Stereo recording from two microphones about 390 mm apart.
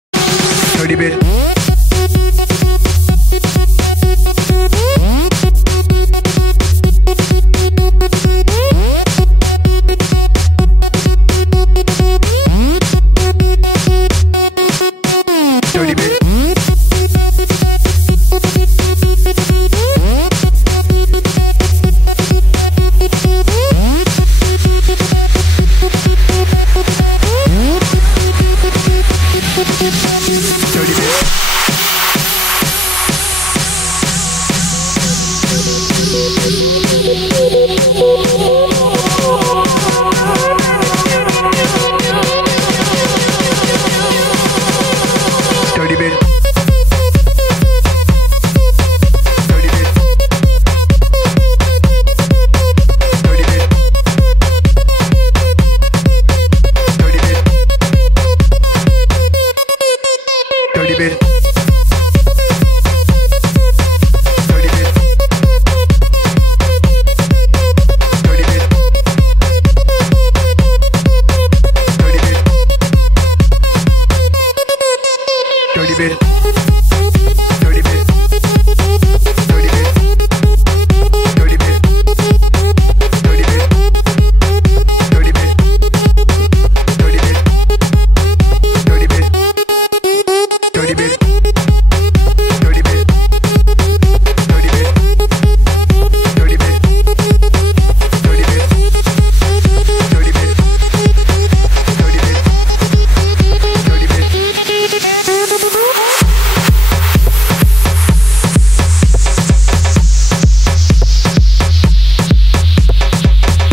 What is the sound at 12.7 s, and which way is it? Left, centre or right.
Music, centre.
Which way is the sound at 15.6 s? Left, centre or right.
Centre.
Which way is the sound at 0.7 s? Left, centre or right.
Centre.